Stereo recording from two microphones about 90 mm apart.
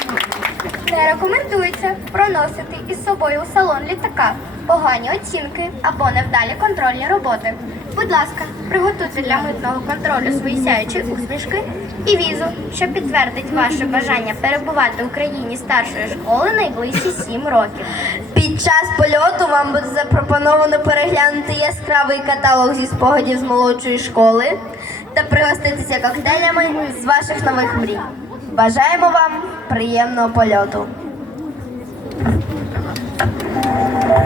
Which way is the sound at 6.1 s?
55° right (ahead or behind).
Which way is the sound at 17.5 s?
25° right (ahead or behind).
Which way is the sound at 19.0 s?
50° right (ahead or behind).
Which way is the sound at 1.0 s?
30° right (ahead or behind).